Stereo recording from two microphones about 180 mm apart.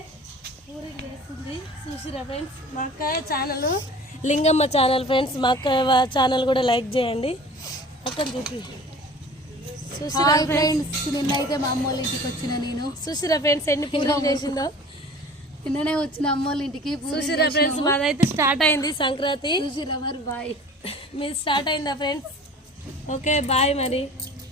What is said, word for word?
ఊరికి చూసిరా ఫ్రెండ్స్ మా అక్క ఛానల్ లింగమ్మ ఛానల్ ఫ్రెండ్స్ మా అక్క ఛానల్ కూడా లైక్ చేయండి అక్కని చూపి చూసిరా ఫ్రెండ్స్ నిన్నైతే మా అమ్మ వాళ్ళ ఇంటికి వచ్చిన నేను చూసిరా ఫ్రెండ్స్ ఎన్ని పూరీలు చేసిందో నిన్ననే వచ్చిన అమ్మ వాళ్ళ ఇంటికి చూసిరా ఫ్రెండ్స్ మాదైతే స్టార్ట్ అయింది సంక్రాంతి చూసిరా మరి బాయ్ మీరు స్టార్ట్ అయిందా ఫ్రెండ్స్ ఓకే బాయ్ మరి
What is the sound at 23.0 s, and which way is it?
Speech, 40° left (ahead or behind).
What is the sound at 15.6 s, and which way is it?
A woman's voice, 5° left (ahead or behind).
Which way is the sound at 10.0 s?
20° left (ahead or behind).